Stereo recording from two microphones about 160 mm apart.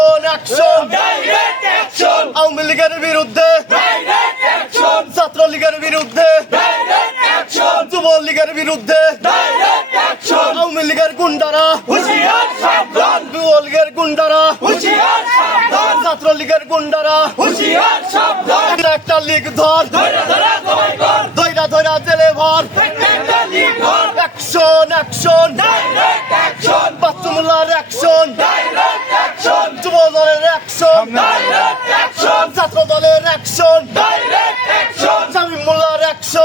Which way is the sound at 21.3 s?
Centre (ahead or behind).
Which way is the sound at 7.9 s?
Centre (ahead or behind).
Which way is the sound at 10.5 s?
Centre (ahead or behind).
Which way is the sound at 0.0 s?
10° right (ahead or behind).